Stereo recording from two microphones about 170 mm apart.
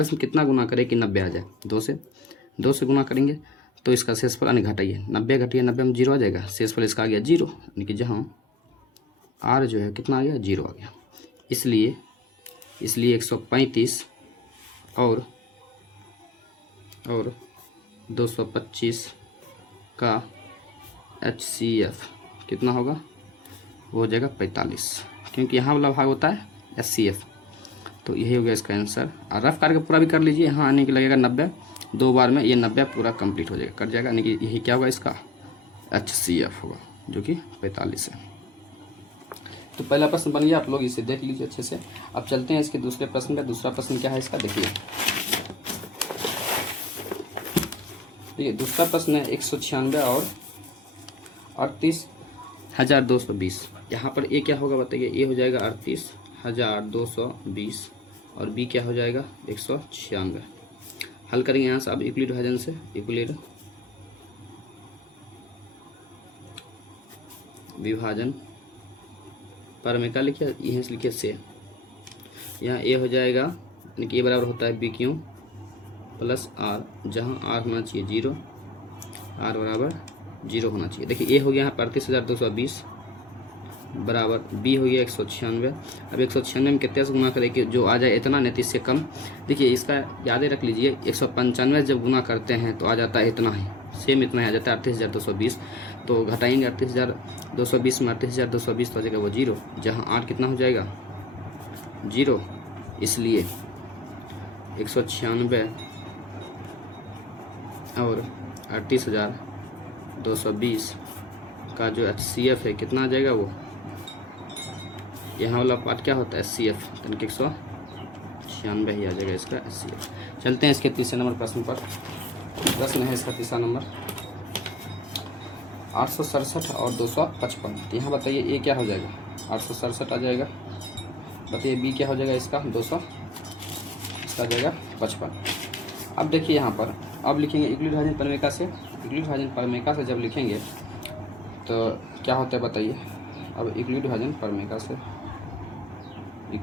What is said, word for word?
इसमें कितना गुना करें कि नब्बे आ जाए, दो से दो से गुना करेंगे तो इसका शेषफल यानी घटाइए, नब्बे घटिए नब्बे में जीरो आ जाएगा, शेषफल इसका आ गया जीरो, यानी कि जहाँ आर जो है कितना आ गया, जीरो आ गया। इसलिए इसलिए एक सौ पैंतीस और और दो सौ पच्चीस का एच सी एफ कितना होगा, वो हो जाएगा पैंतालीस, क्योंकि यहाँ वाला भाग होता है एस सी एफ। तो यही हो गया इसका आंसर। और रफ करके पूरा भी कर लीजिए, यहाँ आने के लगेगा नब्बे, दो बार में ये नब्बे पूरा कंप्लीट हो जाएगा, कट जाएगा, यानी कि यही क्या होगा इसका एच सी एफ होगा, जो कि पैंतालीस है। तो पहला प्रश्न बन गया, आप लोग इसे देख लीजिए अच्छे से। अब चलते हैं इसके दूसरे प्रश्न का। दूसरा प्रश्न क्या है इसका, देखिए देखिए दूसरा प्रश्न है एक सौ छियानवे और अड़तीस हज़ार दो सौ बीस। यहाँ पर ए क्या होगा बताइए, ए हो जाएगा अड़तीस हज़ार दो सौ बीस और बी क्या हो जाएगा एक सौ छियानवे। हल करेंगे यहाँ से अब इक्वली डिवीजन से, इक्वली विभाजन पर में क्या लिखिए, यहाँ से लिखिए से, यहाँ ए हो जाएगा यानी कि ए बराबर होता है बी क्यू प्लस आर, जहाँ आर होना चाहिए जीरो, आर बराबर जीरो होना चाहिए। देखिए ए हो गया यहाँ पर अड़तीस हज़ार दो सौ बीस बराबर बी हो गया एक सौ छियानवे। अब एक सौ छियानवे में कितने से गुना करें कि जो आ जाए इतना, नहीं तो इससे कम। देखिए इसका याद रख लीजिए, एक सौ पंचानवे जब गुना करते हैं तो आ जाता है इतना ही, सेम इतना ही आ जाता है अड़तीस हज़ार दो सौ बीस। तो घटाएंगे अड़तीस हज़ार दो सौ बीस में अड़तीस हज़ार दो सौ बीस तो आ जाएगा वो जीरो, जहाँ आर कितना हो जाएगा जीरो। इसलिए एक सौ छियानवे और अड़तीस हज़ार दो सौ बीस का जो एच सी एफ है कितना आ जाएगा, वो यहाँ वाला पार्ट क्या होता है एस सी एफ, यानी कि एक सौ छियानवे ही आ जाएगा इसका एस सी एफ। चलते हैं इसके तीसरे नंबर प्रश्न पर। प्रश्न है इसका तीसरा नंबर आठ सौ सड़सठ और दो सौ पचपन। यहाँ बताइए ए क्या हो जाएगा, आठ सौ सड़सठ आ जाएगा, बताइए बी क्या हो जाएगा इसका दो सौ, इसका आ जाएगा पचपन। अब देखिए यहाँ पर अब लिखेंगे इक्वली विभाजन परमेका से, इक्वली विभाजन परमेका से जब लिखेंगे तो क्या होता है बताइए। अब इक्वली विभाजन परमेका से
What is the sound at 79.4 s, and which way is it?
Speech, 75° left (ahead or behind).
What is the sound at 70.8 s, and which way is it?
Speech, 80° left.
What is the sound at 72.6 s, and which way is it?
Speech, 85° left.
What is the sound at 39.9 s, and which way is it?
Speech, 20° left (ahead or behind).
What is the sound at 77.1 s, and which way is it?
Speech, 75° left (ahead or behind).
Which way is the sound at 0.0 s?
65° left (ahead or behind).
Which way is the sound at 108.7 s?
85° left.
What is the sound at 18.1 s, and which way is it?
Speech, 80° left.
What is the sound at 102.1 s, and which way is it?
Speech, 65° left (ahead or behind).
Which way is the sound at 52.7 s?
85° left.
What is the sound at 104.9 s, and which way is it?
Speech, 85° left.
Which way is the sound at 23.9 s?
75° left (ahead or behind).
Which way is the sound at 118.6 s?
80° left.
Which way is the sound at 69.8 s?
90° left.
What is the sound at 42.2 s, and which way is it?
Speech, 30° left (ahead or behind).